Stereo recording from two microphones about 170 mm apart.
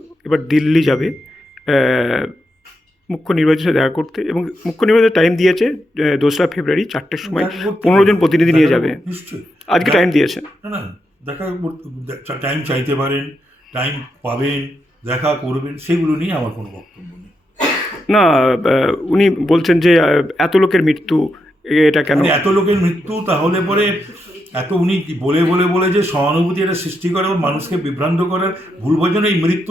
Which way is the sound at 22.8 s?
35° right (ahead or behind).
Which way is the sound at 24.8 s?
35° right (ahead or behind).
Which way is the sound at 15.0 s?
15° right (ahead or behind).